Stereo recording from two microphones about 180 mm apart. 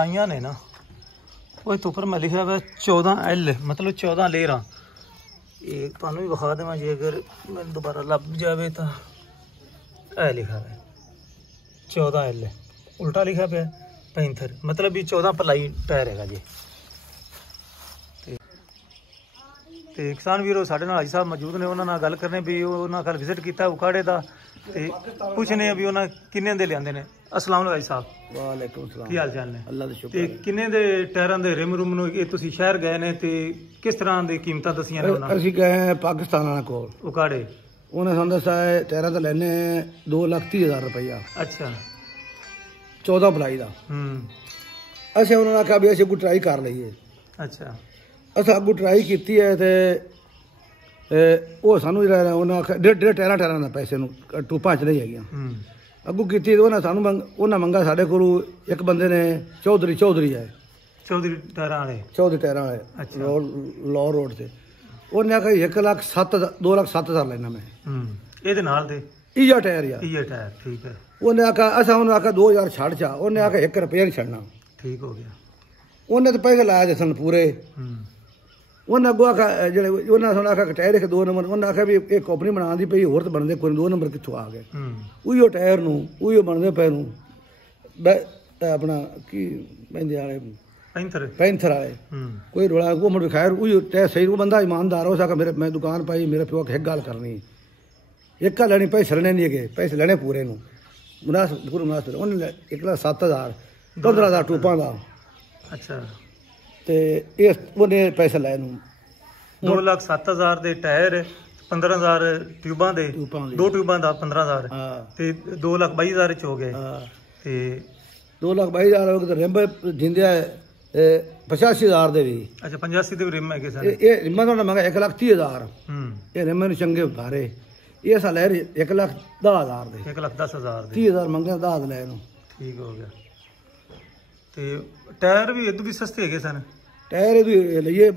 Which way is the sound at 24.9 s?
35° right (ahead or behind).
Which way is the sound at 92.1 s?
10° right (ahead or behind).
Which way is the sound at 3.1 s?
15° right (ahead or behind).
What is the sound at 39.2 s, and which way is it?
Mantra, 55° right (ahead or behind).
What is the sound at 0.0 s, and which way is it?
Speech, 15° right (ahead or behind).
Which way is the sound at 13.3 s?
15° right (ahead or behind).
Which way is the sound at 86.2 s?
10° right (ahead or behind).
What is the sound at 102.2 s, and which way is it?
Speech, 60° right (ahead or behind).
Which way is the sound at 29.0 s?
10° right (ahead or behind).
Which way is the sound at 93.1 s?
5° right (ahead or behind).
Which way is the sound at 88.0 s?
55° right (ahead or behind).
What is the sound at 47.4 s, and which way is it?
A man's voice, 15° right (ahead or behind).